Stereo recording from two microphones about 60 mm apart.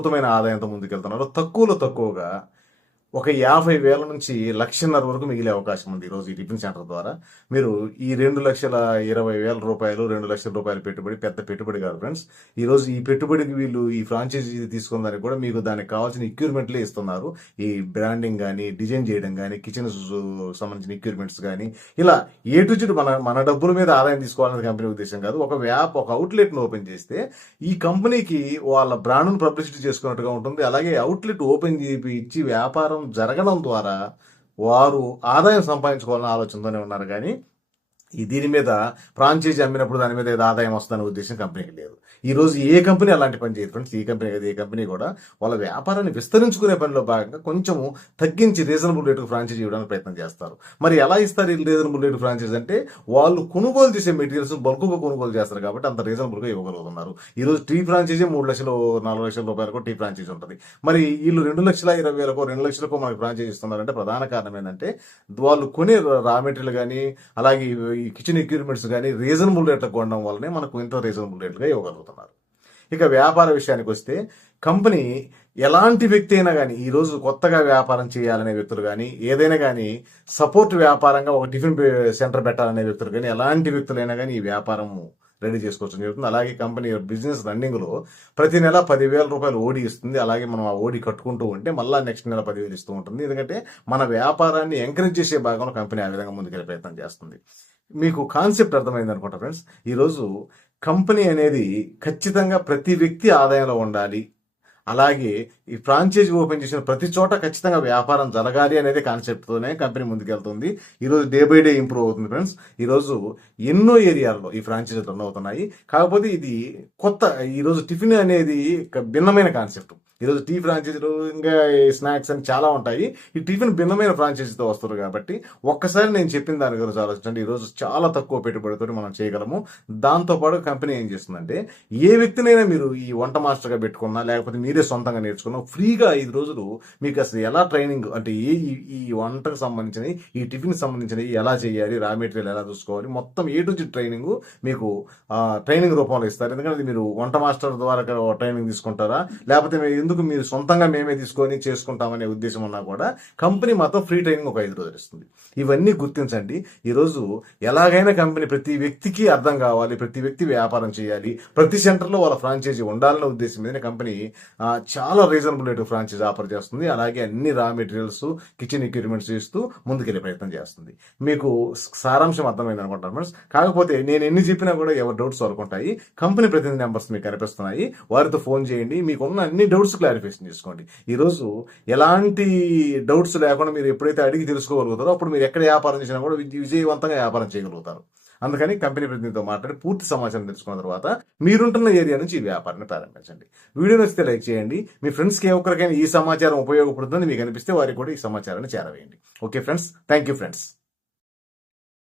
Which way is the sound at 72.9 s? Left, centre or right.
Left.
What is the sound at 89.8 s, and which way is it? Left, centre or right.
Speech, left.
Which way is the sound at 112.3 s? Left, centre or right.
Left.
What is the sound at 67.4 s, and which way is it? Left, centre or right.
A man's voice, left.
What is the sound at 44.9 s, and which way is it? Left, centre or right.
Speech, left.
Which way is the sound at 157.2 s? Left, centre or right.
Left.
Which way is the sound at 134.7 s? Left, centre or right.
Left.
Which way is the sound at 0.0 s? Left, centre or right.
Left.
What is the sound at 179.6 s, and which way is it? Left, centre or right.
Speech, left.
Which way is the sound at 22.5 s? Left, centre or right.
Left.